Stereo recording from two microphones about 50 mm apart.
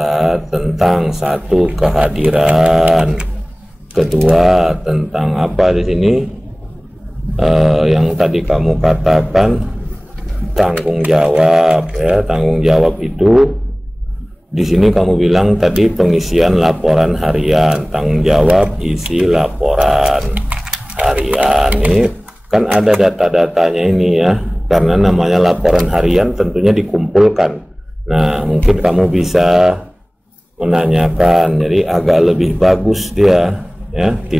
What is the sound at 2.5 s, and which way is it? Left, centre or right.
A man's voice, centre.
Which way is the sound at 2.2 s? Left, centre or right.
Right.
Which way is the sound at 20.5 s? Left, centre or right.
Right.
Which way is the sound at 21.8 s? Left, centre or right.
Centre.